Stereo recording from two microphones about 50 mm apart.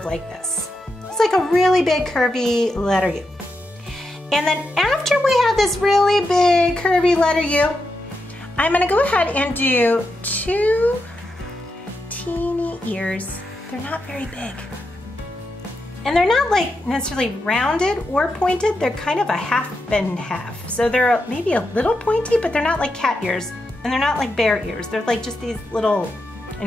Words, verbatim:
like this. It's like a really big curvy letter U. And then after we have this really big curvy letter U, I'm gonna go ahead and do two teeny ears. They're not very big. And they're not like necessarily rounded or pointed, they're kind of a half and half. So they're maybe a little pointy, but they're not like cat ears, and they're not like bear ears. They're like just these little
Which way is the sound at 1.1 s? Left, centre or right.
Centre.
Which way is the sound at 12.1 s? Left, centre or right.
Left.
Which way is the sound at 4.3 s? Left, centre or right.
Centre.